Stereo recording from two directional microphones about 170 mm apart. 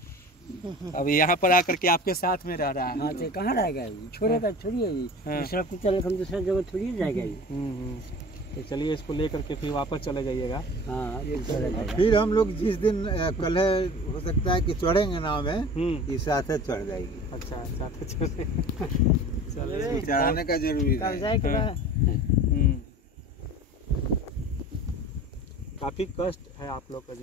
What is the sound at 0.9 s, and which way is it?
Speech, 55° left (ahead or behind).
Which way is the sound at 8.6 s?
30° left (ahead or behind).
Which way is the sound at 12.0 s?
30° left (ahead or behind).